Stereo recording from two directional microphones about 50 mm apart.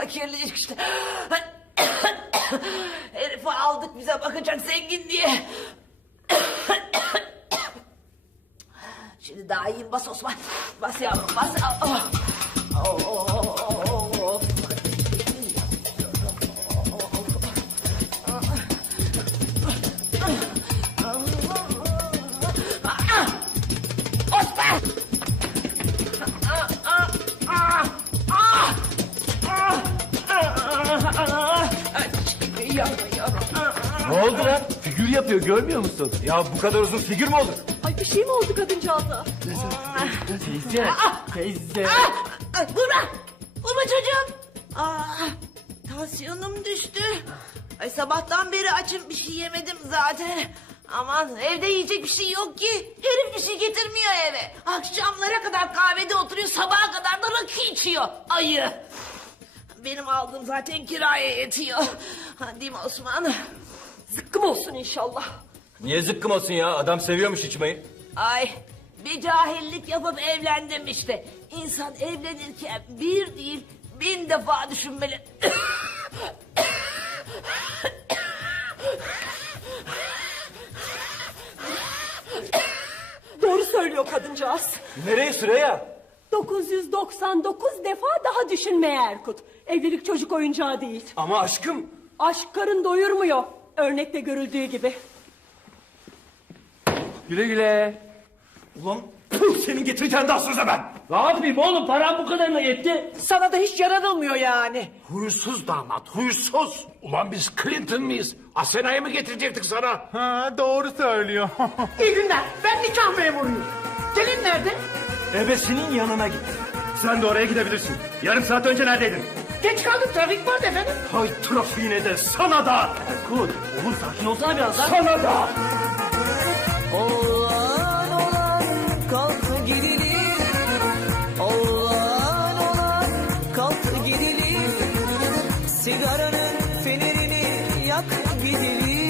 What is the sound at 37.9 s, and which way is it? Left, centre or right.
Speech, right.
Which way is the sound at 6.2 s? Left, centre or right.
Right.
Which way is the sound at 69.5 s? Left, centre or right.
Right.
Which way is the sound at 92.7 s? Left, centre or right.
Right.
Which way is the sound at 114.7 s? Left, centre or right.
Right.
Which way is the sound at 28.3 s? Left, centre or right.
Right.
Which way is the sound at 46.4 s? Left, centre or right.
Right.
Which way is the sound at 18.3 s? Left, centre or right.
Right.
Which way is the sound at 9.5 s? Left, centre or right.
Right.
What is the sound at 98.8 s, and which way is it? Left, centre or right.
A man's voice, right.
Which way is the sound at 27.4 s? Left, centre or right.
Right.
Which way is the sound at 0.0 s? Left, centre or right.
Right.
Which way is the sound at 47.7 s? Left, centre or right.
Right.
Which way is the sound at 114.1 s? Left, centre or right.
Right.